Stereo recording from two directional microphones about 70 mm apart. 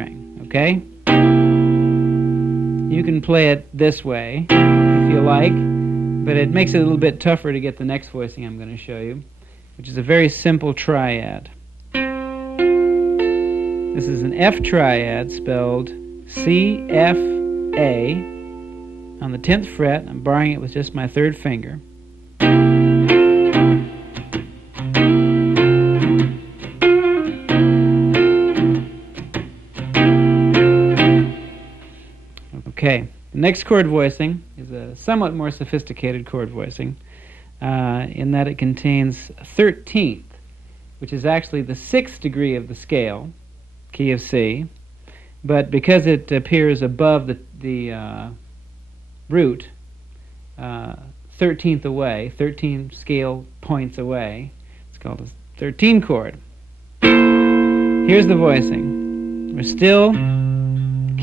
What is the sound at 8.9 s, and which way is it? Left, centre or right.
Speech, right.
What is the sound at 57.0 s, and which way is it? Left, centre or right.
Music, right.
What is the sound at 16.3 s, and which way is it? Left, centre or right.
Speech, right.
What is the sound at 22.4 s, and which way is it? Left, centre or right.
Music, right.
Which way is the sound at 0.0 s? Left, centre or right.
Right.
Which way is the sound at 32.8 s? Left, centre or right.
Right.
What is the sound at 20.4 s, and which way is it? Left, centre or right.
Speech, right.